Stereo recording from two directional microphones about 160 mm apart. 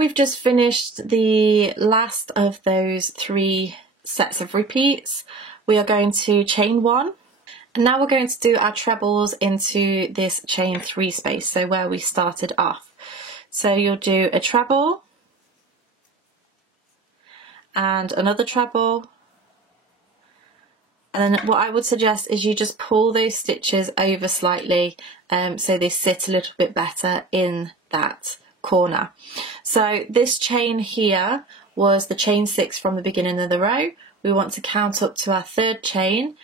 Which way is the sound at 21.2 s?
35° right (ahead or behind).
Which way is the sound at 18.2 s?
30° right (ahead or behind).